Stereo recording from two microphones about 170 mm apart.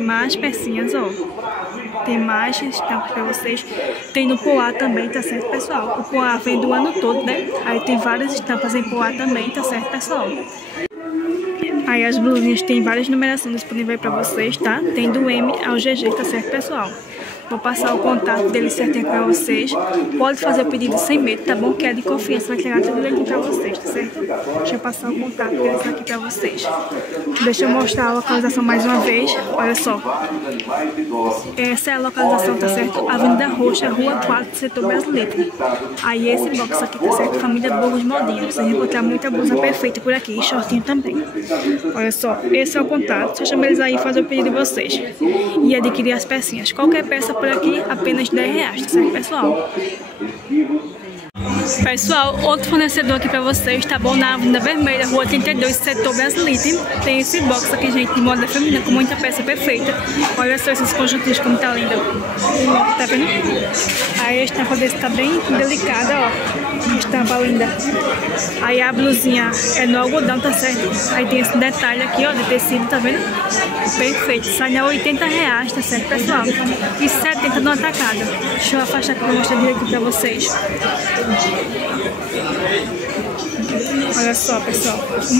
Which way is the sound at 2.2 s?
10° left (ahead or behind).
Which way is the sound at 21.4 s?
Centre (ahead or behind).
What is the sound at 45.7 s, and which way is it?
Speech, 5° right (ahead or behind).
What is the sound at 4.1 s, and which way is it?
A woman's voice, 5° left (ahead or behind).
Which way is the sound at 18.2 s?
5° left (ahead or behind).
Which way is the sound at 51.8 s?
5° right (ahead or behind).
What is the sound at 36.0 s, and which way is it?
A woman's voice, 10° left (ahead or behind).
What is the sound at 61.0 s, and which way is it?
Speech, 5° right (ahead or behind).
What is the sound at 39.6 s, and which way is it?
Speech, 15° right (ahead or behind).